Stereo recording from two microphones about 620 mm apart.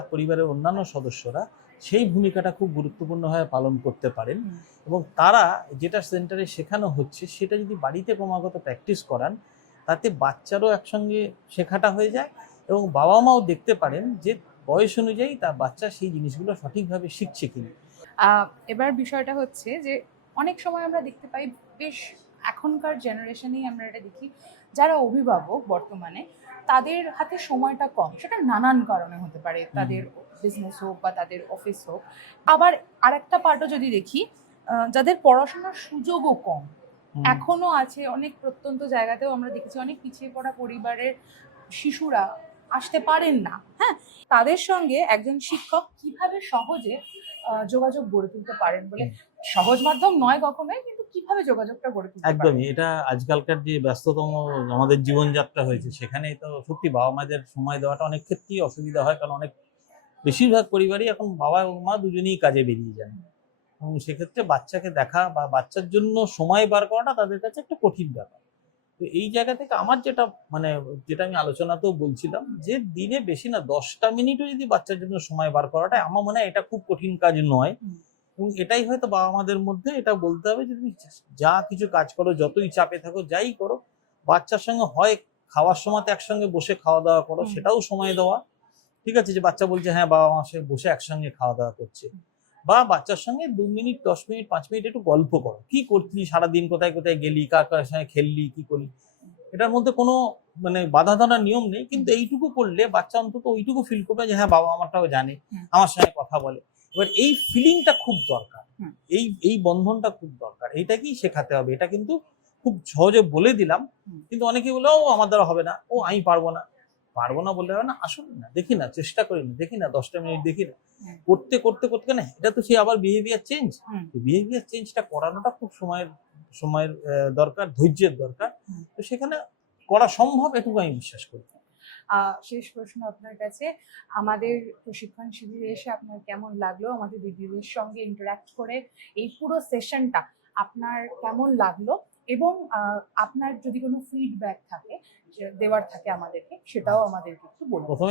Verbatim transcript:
পরিবারের অন্যান্য সদস্যরা সেই ভূমিকাটা খুব গুরুত্বপূর্ণভাবে পালন করতে পারেন এবং তারা যেটা সেন্টারে শেখানো হচ্ছে সেটা যদি বাড়িতে ক্রমাগত প্র্যাকটিস করান তাতে বাচ্চারও একসঙ্গে শেখাটা হয়ে যায় এবং বাবা মাও দেখতে পারেন যে বয়স অনুযায়ী তার বাচ্চা সেই জিনিসগুলো সঠিকভাবে শিখছে কিনা। এবার বিষয়টা হচ্ছে যে অনেক সময় আমরা দেখতে পাই, বেশ এখনকার জেনারেশনেই আমরা এটা দেখি, যারা অভিভাবক বর্তমানে তাদের হাতে সময়টা কম, সেটা নানান কারণে হতে পারে, তাদের বিজনেস হোক বা তাদের অফিস হোক। আবার আরেকটা পার্টও যদি দেখি, যাদের পড়াশোনার সুযোগও কম এখনো আছে, অনেক প্রত্যন্ত জায়গাতেও আমরা দেখেছি অনেক পিছিয়ে পড়া পরিবারের শিশুরা আসতে পারেন না। হ্যাঁ, তাদের সঙ্গে একজন শিক্ষক কিভাবে সহজে যোগাযোগ গড়ে তুলতে পারেন বলে, সহজ মাধ্যম নয় কখনোই, কিন্তু কিভাবে যোগাযোগটা গড়ে তুলতে পারেন? একদমই, এটা আজকালকার যে ব্যস্ততম আমাদের জীবনযাত্রা হয়েছে সেখানে তো সত্যি বাবা মাদের সময় দেওয়াটা অনেক ক্ষেত্রেই অসুবিধা হয়, কারণ অনেক বেশিরভাগ পরিবারই এখন বাবা এবং মা দুজনেই কাজে বেরিয়ে যান এবং সেক্ষেত্রে বাচ্চাকে দেখা বা বাচ্চার জন্য সময় বার করাটা তাদের কাছে একটা কঠিন ব্যাপার। তো এই জায়গা থেকে আমার যেটা মানে যেটা আমি আলোচনাতেও বলছিলাম যে দিনে বেশি না দশটা মিনিটও যদি বাচ্চার জন্য সময় বার করাটা, আমার মনে হয় এটা খুব কঠিন কাজ নয় এবং এটাই হয়তো বাবা মাদের মধ্যে এটা বলতে হবে যে তুমি যা কিছু কাজ করো, যতই চাপে থাকো, যাই করো, বাচ্চার সঙ্গে হয় খাওয়ার সময় একসঙ্গে বসে খাওয়া দাওয়া করো, সেটাও সময় দেওয়া। ঠিক আছে, যে বাচ্চা বলছে হ্যাঁ বাবা মার সঙ্গে বসে একসঙ্গে খাওয়া দাওয়া করছে, বা বাচ্চার সঙ্গে দু মিনিট দশ মিনিট পাঁচ মিনিট একটু গল্প করো, কি করছিলি সারাদিন, কোথায় কোথায় গেলি, কার কার সঙ্গে খেললি, কি করলি। এটার মধ্যে কোনো মানে বাধা ধরার নিয়ম নেই, কিন্তু এইটুকু করলে বাচ্চা অন্তত ওইটুকু ফিল করবে যে হ্যাঁ বাবা আমারটাও জানে, আমার সঙ্গে কথা বলে। এবার এই ফিলিংটা খুব দরকার, এই এই বন্ধনটা খুব দরকার, এইটাকেই শেখাতে হবে। এটা কিন্তু খুব সহজে বলে দিলাম, কিন্তু অনেকে বলে ও আমার দ্বারা হবে না, ও আমি পারবো না, পারবো না বললে হবে না, আসুন না, দেখি না, চেষ্টা করি না, দেখি না, দশটা মিনিট দেখি না, করতে করতে করতে না, এটা তো সে আবার বিহেভিয়ার চেঞ্জ। বিহেভিয়ার চেঞ্জটা করানোটা খুব সময়ের সময়ের দরকার, ধৈর্যের দরকার। তো সেখানে করা সম্ভব, এটুকু আমি বিশ্বাস করি। শেষ প্রশ্ন আপনার কাছে, আমাদের প্রশিক্ষণ শিবিরে এসে আপনার কেমন লাগলো? আমাদের দিদিদের সঙ্গে ইন্টারাক্ট করে এই পুরো সেশনটা আপনার কেমন লাগলো? এবং আপনার যদি কোনো ফিডব্যাক থাকে দেওয়ার থাকে আমাদেরকে, সেটাও আমাদেরকে একটু বলুন।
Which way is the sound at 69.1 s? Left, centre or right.
Left.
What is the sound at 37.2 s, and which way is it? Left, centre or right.
A woman's voice, right.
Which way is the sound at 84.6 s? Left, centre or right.
Left.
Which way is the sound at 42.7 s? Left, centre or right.
Right.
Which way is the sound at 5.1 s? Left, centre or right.
Left.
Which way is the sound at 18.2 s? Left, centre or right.
Right.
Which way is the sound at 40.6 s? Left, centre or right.
Right.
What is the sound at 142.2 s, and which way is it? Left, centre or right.
A woman's voice, right.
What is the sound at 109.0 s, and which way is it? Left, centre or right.
A man's voice, left.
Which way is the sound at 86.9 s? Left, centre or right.
Left.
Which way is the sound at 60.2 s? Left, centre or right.
Left.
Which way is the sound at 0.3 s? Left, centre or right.
Left.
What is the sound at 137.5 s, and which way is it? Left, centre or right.
A woman's voice, right.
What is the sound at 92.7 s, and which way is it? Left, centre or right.
A man's voice, left.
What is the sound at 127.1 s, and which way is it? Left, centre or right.
Speech, left.